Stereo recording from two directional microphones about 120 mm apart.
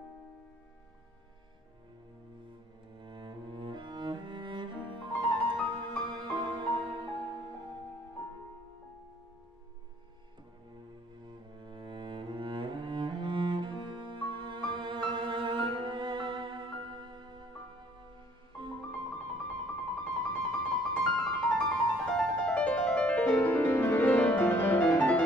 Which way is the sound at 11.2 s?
40° right (ahead or behind).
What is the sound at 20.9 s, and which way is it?
Music, 10° left (ahead or behind).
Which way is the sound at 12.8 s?
40° right (ahead or behind).